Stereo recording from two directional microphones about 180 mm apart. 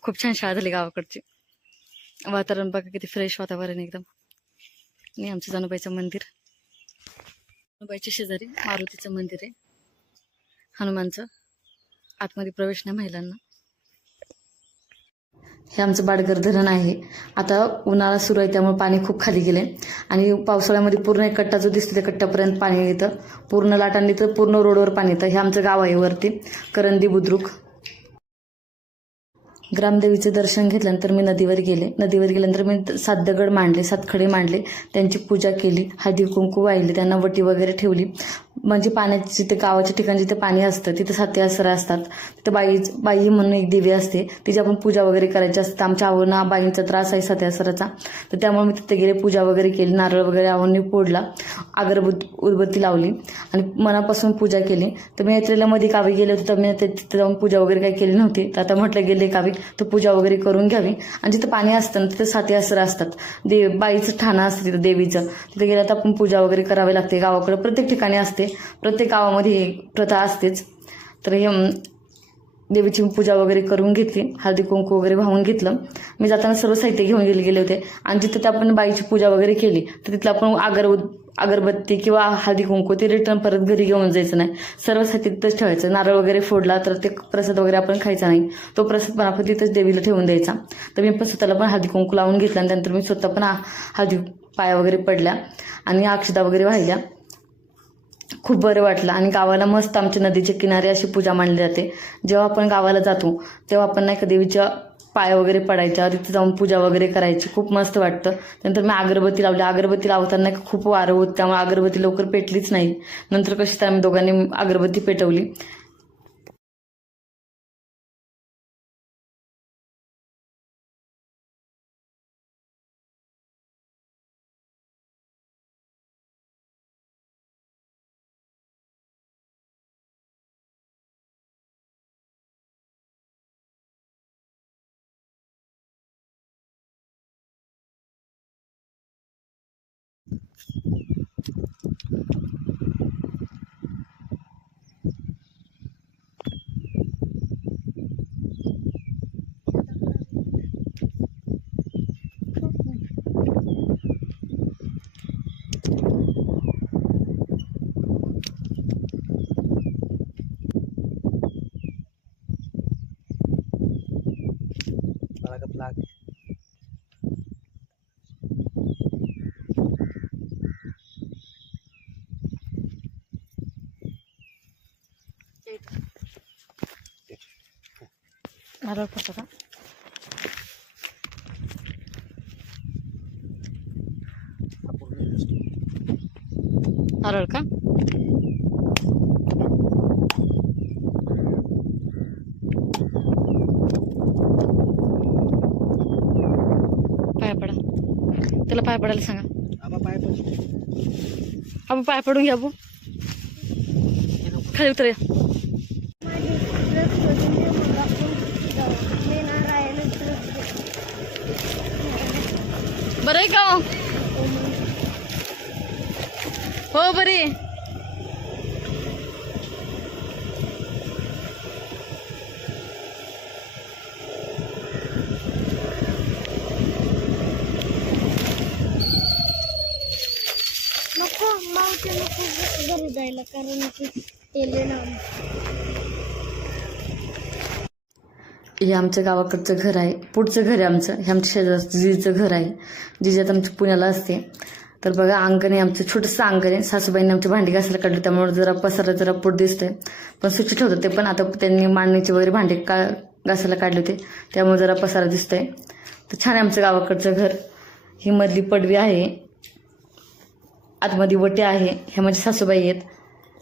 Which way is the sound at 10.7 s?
5° left (ahead or behind).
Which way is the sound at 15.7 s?
20° right (ahead or behind).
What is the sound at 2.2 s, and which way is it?
Speech, 5° left (ahead or behind).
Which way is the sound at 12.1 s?
5° left (ahead or behind).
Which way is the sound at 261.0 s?
10° right (ahead or behind).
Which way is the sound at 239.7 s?
15° right (ahead or behind).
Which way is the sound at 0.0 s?
5° left (ahead or behind).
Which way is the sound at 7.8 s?
Centre (ahead or behind).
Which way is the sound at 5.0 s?
Centre (ahead or behind).